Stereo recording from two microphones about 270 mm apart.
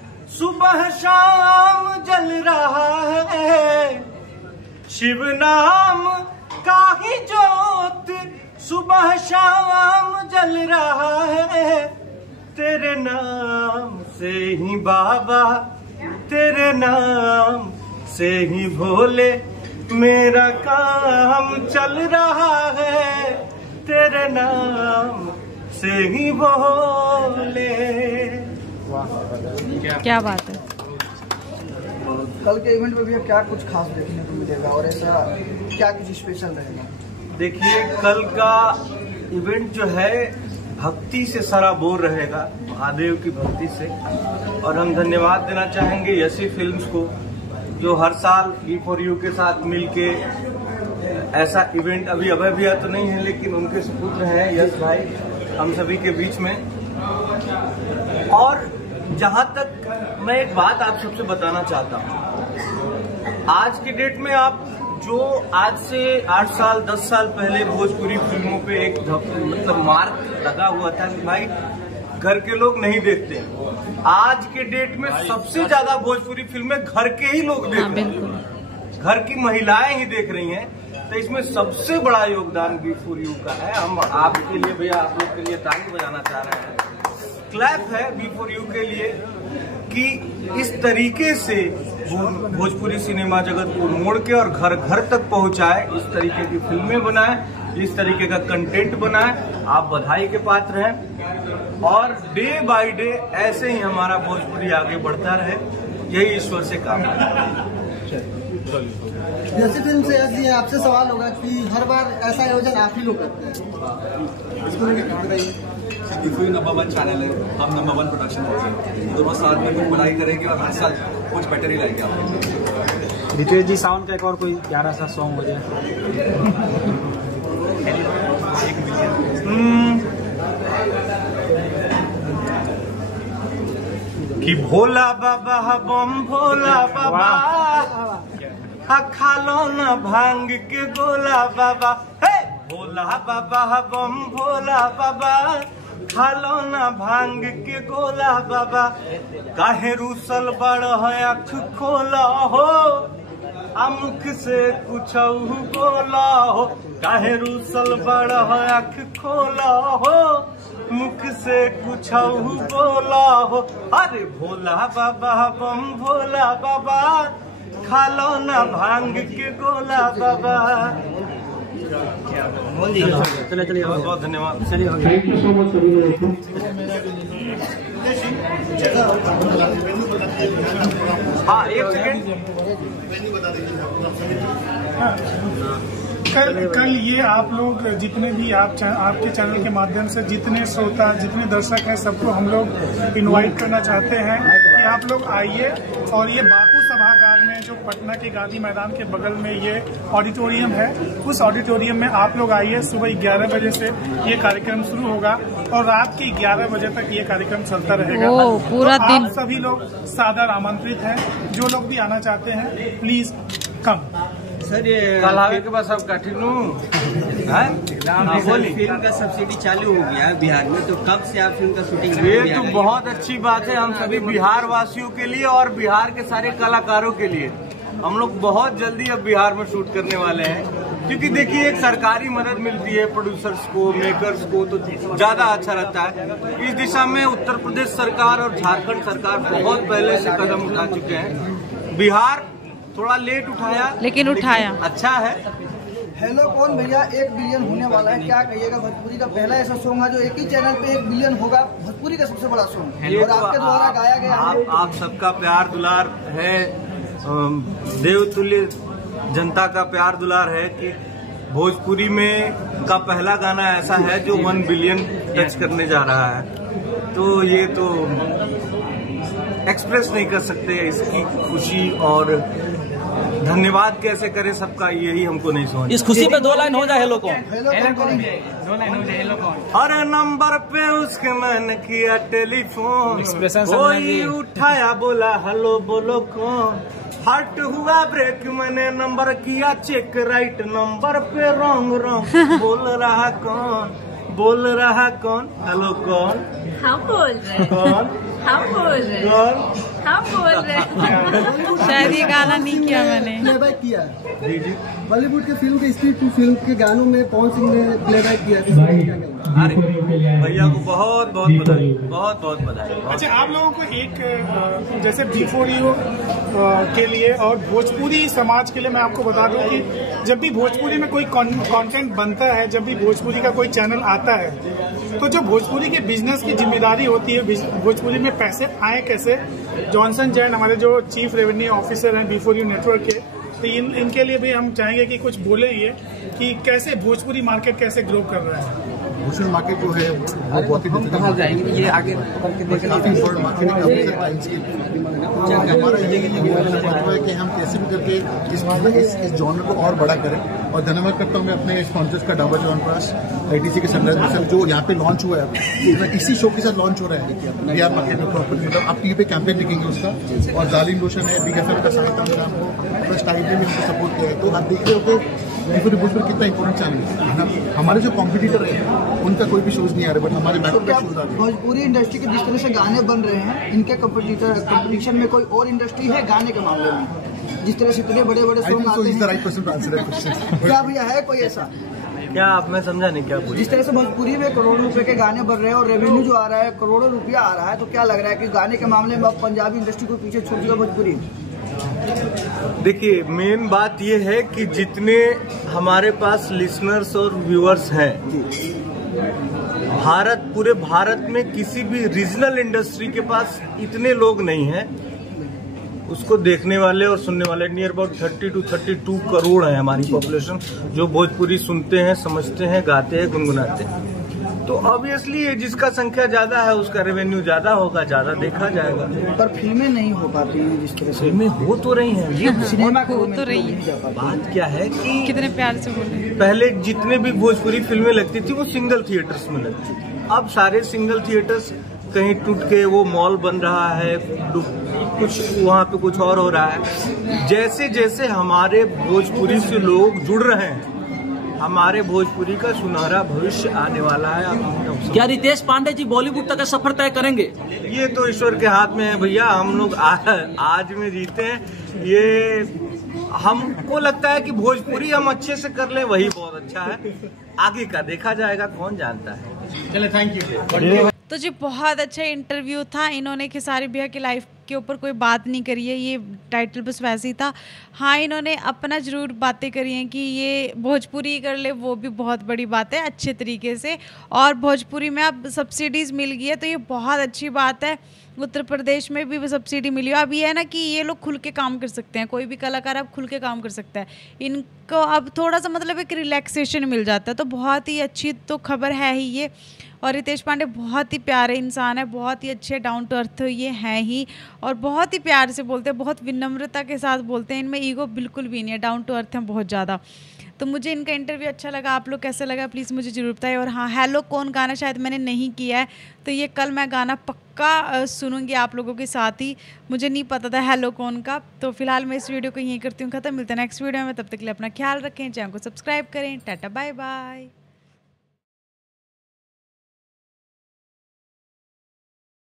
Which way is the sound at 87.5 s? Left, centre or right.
Centre.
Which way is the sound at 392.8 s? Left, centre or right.
Centre.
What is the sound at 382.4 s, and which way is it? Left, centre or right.
Speech, centre.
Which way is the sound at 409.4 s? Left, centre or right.
Centre.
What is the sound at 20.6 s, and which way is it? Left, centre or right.
Male singing, centre.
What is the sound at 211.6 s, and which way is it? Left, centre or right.
Speech, centre.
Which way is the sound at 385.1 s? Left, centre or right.
Left.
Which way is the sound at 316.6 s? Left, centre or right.
Centre.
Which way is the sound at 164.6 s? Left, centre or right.
Centre.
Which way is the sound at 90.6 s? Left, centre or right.
Centre.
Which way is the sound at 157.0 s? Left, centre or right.
Centre.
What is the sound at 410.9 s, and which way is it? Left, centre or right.
A man's voice, centre.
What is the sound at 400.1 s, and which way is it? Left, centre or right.
A man's voice, centre.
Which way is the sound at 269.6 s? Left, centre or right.
Centre.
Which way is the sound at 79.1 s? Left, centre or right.
Centre.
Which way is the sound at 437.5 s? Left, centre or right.
Centre.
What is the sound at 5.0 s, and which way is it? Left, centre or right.
Male singing, centre.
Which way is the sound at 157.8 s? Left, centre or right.
Centre.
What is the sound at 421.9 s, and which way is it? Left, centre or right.
A man's voice, centre.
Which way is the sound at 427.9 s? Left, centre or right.
Centre.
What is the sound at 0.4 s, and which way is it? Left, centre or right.
Male singing, centre.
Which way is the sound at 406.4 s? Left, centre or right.
Centre.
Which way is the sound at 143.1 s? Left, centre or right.
Centre.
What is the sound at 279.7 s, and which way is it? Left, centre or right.
A man's voice, centre.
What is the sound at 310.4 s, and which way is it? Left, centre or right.
Speech, centre.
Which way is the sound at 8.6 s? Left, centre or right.
Centre.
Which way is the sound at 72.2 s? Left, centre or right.
Centre.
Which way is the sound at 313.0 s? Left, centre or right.
Right.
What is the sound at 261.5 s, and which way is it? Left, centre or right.
A man's voice, centre.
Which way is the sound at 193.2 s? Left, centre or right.
Centre.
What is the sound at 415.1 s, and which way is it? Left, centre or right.
A man's voice, centre.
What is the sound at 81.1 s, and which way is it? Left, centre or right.
A man's voice, centre.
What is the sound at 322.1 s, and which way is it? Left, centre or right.
Speech, centre.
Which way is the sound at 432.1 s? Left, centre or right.
Centre.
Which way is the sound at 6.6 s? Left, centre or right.
Centre.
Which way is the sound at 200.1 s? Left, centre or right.
Centre.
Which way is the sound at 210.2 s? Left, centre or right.
Centre.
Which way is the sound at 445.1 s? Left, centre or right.
Centre.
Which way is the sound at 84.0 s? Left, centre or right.
Centre.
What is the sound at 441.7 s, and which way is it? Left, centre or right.
A man's voice, centre.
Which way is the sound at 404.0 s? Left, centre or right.
Centre.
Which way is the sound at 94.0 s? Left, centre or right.
Centre.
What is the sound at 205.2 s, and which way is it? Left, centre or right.
Speech, centre.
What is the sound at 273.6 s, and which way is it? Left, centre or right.
A man's voice, centre.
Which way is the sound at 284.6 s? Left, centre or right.
Centre.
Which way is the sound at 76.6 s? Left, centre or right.
Centre.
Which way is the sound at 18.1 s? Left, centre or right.
Centre.